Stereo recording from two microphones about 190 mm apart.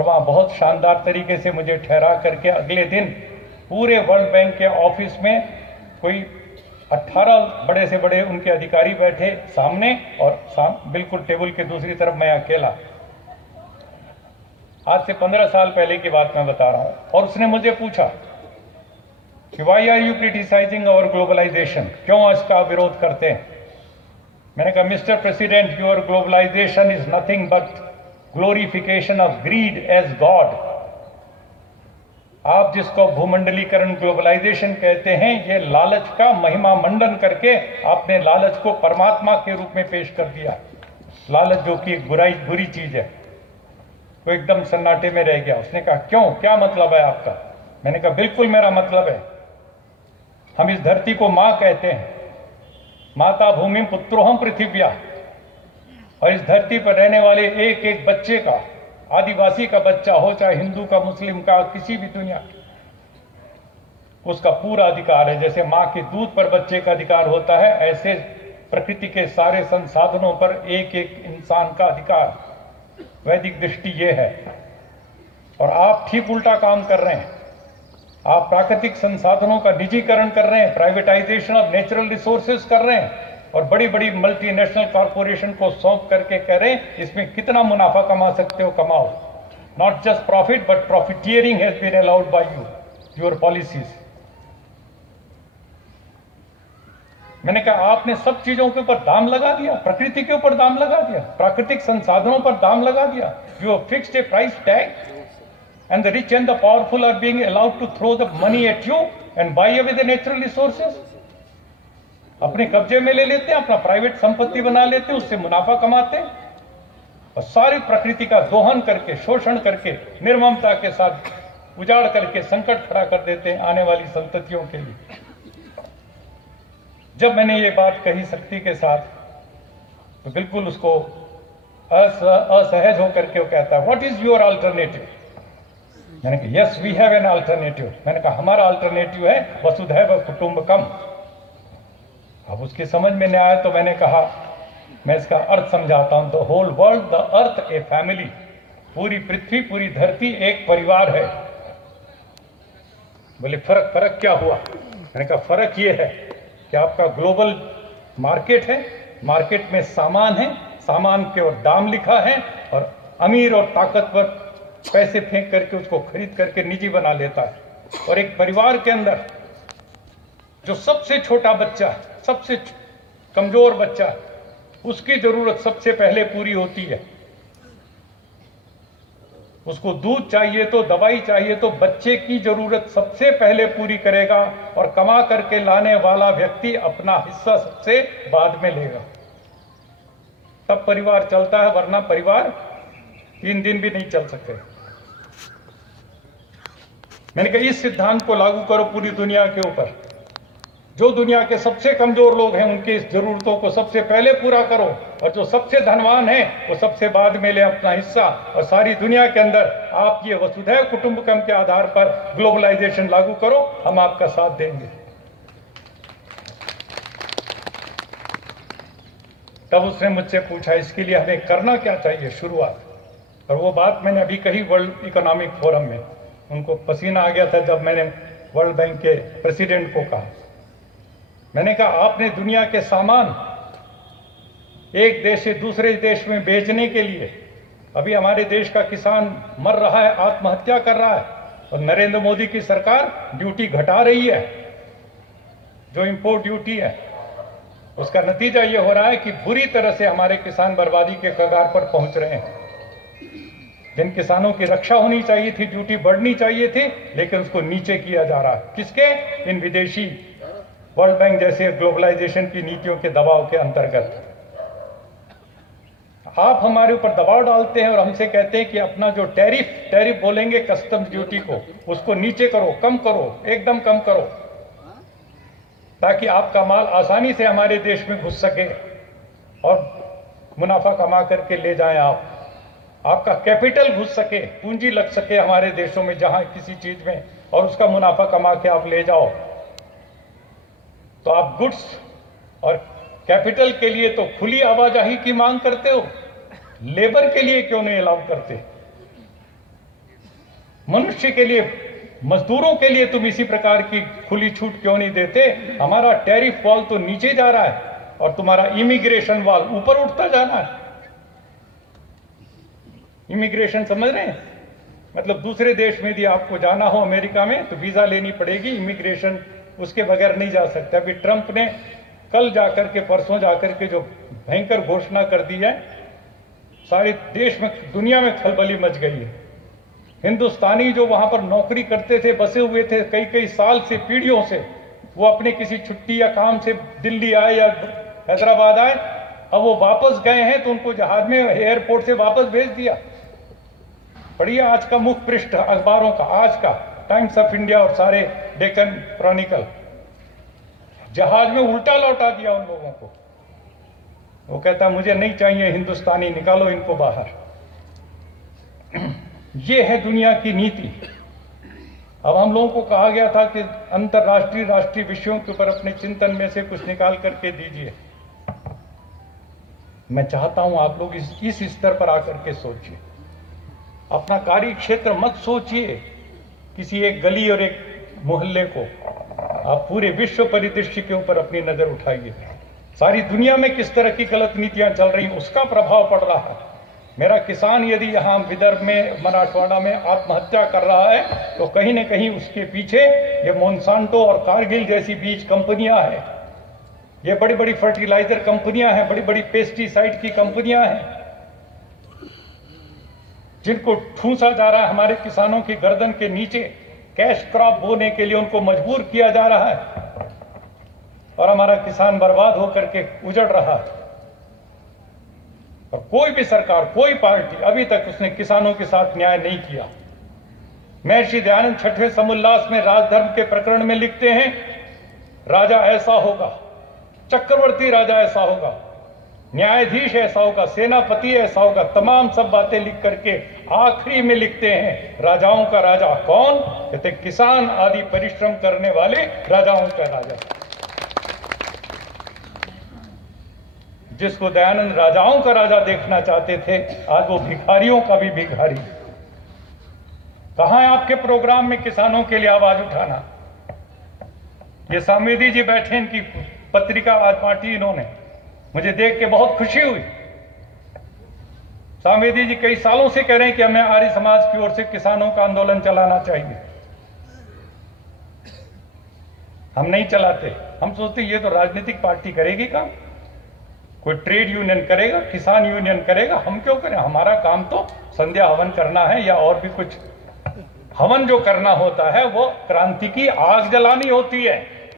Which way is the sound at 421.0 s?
40° left (ahead or behind).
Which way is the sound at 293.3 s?
40° left (ahead or behind).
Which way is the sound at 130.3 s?
40° left (ahead or behind).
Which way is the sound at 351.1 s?
40° left (ahead or behind).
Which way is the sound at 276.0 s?
40° left (ahead or behind).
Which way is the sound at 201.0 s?
35° left (ahead or behind).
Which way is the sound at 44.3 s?
40° left (ahead or behind).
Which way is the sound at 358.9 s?
40° left (ahead or behind).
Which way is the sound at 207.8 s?
45° left (ahead or behind).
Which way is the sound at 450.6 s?
35° left (ahead or behind).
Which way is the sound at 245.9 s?
45° left (ahead or behind).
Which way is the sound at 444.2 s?
40° left (ahead or behind).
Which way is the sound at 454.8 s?
40° left (ahead or behind).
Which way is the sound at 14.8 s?
40° left (ahead or behind).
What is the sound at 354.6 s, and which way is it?
A man's voice, 40° left (ahead or behind).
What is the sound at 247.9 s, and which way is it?
A man's voice, 45° left (ahead or behind).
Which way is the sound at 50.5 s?
40° left (ahead or behind).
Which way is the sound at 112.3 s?
40° left (ahead or behind).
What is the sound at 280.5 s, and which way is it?
A man's voice, 40° left (ahead or behind).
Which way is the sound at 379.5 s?
35° left (ahead or behind).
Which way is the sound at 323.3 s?
40° left (ahead or behind).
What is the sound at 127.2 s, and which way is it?
A man's voice, 40° left (ahead or behind).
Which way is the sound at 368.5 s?
40° left (ahead or behind).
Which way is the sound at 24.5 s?
40° left (ahead or behind).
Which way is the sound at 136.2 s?
40° left (ahead or behind).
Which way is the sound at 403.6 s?
35° left (ahead or behind).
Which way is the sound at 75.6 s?
40° left (ahead or behind).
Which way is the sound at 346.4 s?
40° left (ahead or behind).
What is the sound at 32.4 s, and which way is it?
A man's voice, 40° left (ahead or behind).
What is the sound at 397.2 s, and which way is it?
A man's voice, 40° left (ahead or behind).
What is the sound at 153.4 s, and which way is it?
A man's voice, 40° left (ahead or behind).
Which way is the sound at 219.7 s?
45° left (ahead or behind).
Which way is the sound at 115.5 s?
40° left (ahead or behind).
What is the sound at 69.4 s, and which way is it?
A man's voice, 40° left (ahead or behind).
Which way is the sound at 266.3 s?
40° left (ahead or behind).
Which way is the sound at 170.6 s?
40° left (ahead or behind).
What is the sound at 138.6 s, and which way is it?
Speech, 40° left (ahead or behind).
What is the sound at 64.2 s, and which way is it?
A man's voice, 40° left (ahead or behind).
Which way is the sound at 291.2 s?
40° left (ahead or behind).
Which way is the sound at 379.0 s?
35° left (ahead or behind).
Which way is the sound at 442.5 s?
30° right (ahead or behind).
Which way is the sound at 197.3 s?
40° left (ahead or behind).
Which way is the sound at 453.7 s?
40° left (ahead or behind).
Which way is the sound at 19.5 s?
40° left (ahead or behind).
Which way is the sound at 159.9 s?
40° left (ahead or behind).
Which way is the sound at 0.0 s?
40° left (ahead or behind).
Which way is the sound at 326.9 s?
40° left (ahead or behind).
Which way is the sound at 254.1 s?
45° left (ahead or behind).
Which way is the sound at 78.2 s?
40° left (ahead or behind).